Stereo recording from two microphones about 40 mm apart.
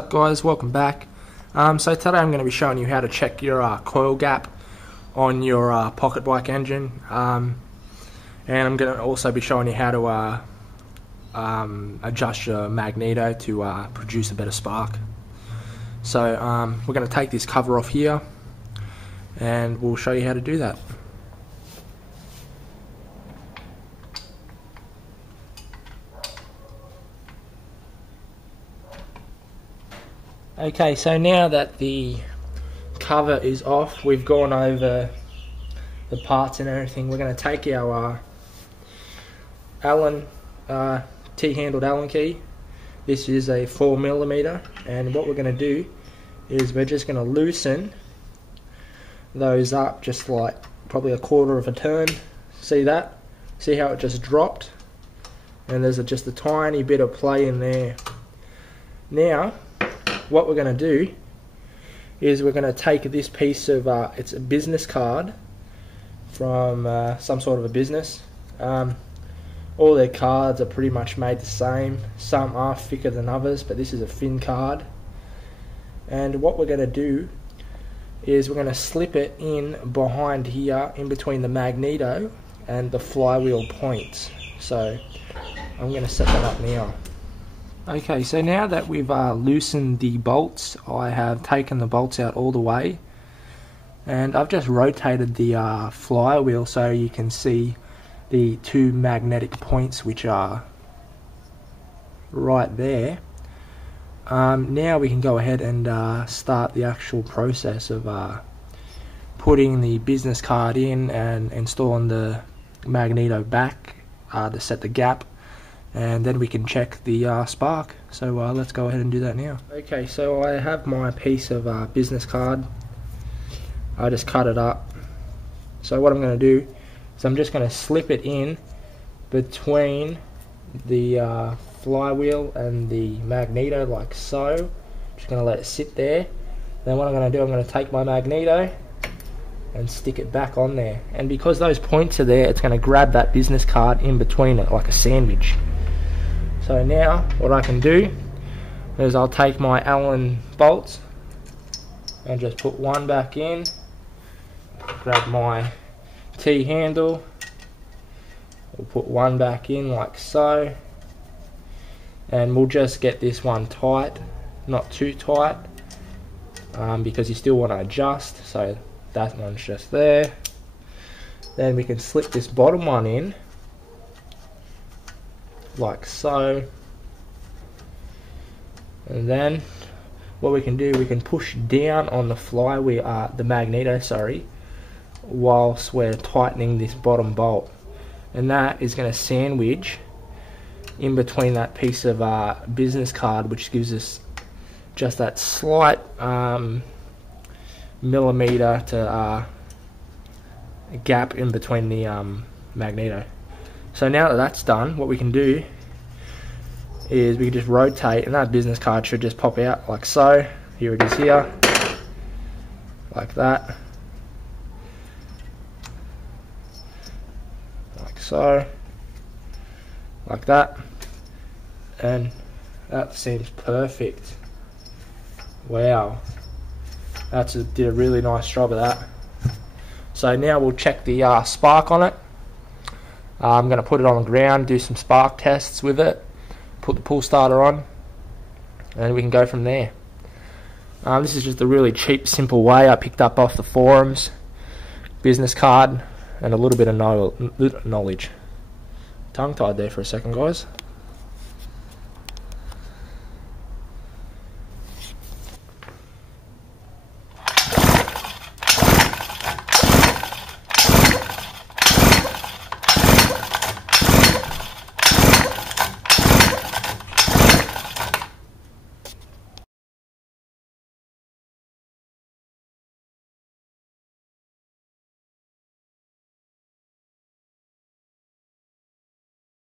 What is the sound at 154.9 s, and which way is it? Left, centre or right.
Speech, left.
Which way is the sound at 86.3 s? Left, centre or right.
Centre.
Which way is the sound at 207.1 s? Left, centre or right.
Centre.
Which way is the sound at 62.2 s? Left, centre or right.
Centre.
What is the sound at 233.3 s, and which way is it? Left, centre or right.
Speech, centre.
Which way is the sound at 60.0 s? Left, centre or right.
Centre.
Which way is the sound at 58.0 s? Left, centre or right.
Centre.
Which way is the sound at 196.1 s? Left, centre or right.
Right.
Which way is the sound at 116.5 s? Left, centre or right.
Centre.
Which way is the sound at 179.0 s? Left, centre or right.
Centre.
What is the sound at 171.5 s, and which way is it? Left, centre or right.
Speech, centre.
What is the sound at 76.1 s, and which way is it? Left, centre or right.
Speech, centre.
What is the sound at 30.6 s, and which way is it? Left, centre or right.
Speech, centre.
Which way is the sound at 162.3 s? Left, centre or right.
Centre.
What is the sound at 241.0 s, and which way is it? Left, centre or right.
Speech, right.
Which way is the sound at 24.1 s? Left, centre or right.
Centre.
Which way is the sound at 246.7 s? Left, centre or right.
Right.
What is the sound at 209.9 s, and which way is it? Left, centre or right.
Speech, centre.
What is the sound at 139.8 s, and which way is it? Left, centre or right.
Speech, centre.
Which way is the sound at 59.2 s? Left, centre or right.
Centre.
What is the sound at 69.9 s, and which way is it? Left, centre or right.
Speech, centre.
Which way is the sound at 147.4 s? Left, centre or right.
Centre.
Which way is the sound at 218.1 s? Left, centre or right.
Centre.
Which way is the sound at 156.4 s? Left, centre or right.
Centre.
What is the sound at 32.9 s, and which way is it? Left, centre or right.
Speech, centre.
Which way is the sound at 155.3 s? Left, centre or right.
Centre.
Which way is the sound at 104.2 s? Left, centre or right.
Centre.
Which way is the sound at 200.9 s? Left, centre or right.
Right.